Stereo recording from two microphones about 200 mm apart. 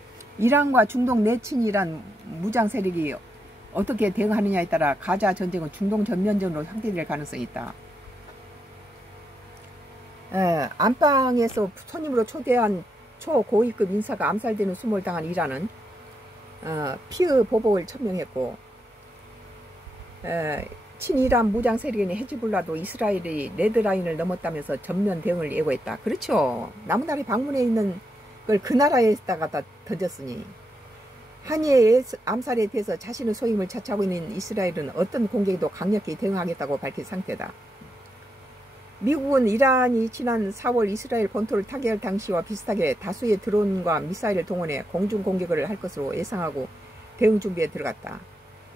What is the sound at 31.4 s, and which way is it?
A woman's voice, 15° right (ahead or behind).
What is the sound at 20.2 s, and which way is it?
A woman's voice, 10° right (ahead or behind).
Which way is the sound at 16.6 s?
15° right (ahead or behind).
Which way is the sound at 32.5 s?
15° right (ahead or behind).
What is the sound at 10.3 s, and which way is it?
Speech, 15° right (ahead or behind).